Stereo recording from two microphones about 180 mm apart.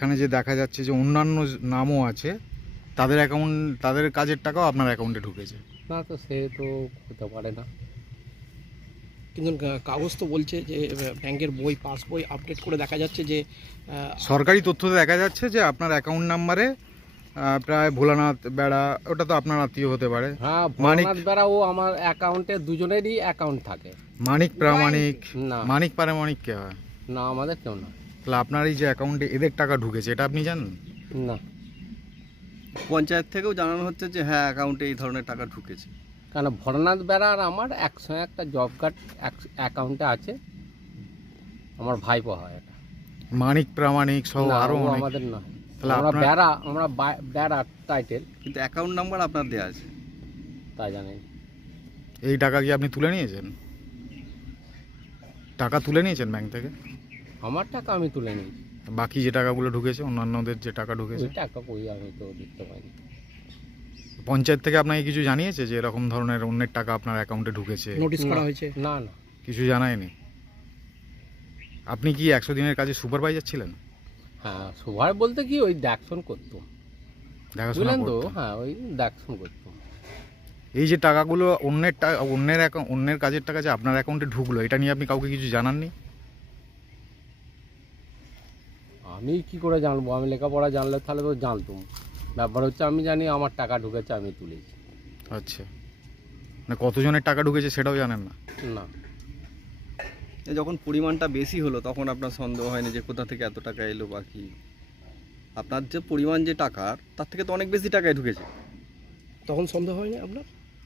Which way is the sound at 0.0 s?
5° right (ahead or behind).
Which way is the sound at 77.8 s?
30° right (ahead or behind).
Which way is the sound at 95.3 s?
5° right (ahead or behind).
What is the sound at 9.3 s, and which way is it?
Speech, 60° right (ahead or behind).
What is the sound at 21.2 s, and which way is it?
Speech, 30° right (ahead or behind).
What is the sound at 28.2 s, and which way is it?
Speech, centre (ahead or behind).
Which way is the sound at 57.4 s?
35° right (ahead or behind).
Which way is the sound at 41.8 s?
25° right (ahead or behind).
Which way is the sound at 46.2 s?
30° right (ahead or behind).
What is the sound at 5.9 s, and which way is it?
Speech, 35° right (ahead or behind).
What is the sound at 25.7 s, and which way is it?
Speech, 5° right (ahead or behind).